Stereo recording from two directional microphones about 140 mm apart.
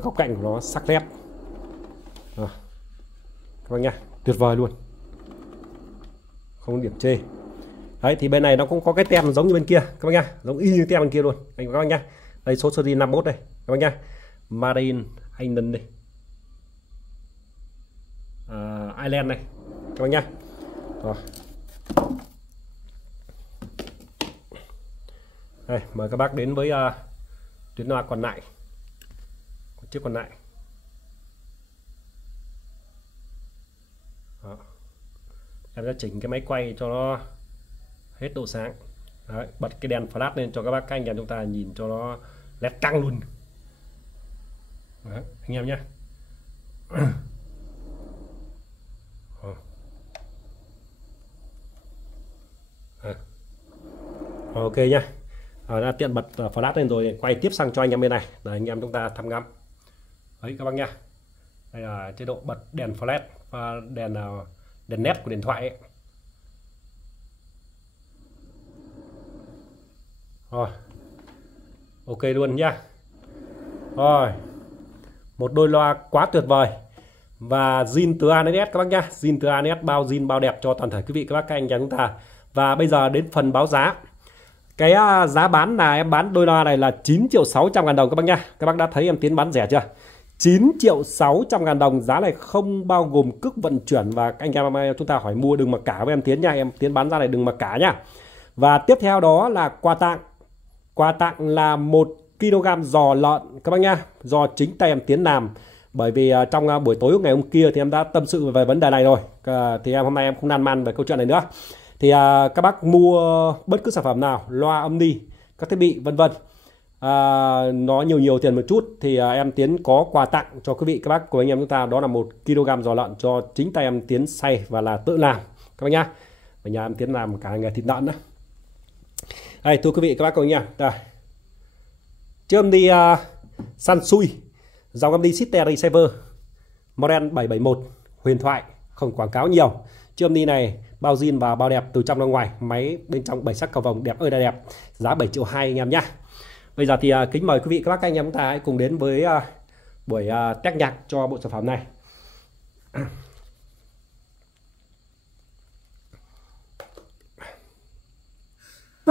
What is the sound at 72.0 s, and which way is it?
Speech, 5° left (ahead or behind).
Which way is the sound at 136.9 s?
20° left (ahead or behind).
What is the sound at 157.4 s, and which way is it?
Dog, 5° left (ahead or behind).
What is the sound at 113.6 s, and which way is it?
Speech, 25° left (ahead or behind).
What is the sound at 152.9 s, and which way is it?
Dog, 10° right (ahead or behind).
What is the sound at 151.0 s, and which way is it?
Speech, 5° right (ahead or behind).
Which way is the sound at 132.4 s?
25° left (ahead or behind).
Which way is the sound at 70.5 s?
5° left (ahead or behind).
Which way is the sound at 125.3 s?
5° left (ahead or behind).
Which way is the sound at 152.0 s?
20° right (ahead or behind).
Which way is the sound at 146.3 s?
5° left (ahead or behind).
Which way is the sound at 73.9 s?
15° left (ahead or behind).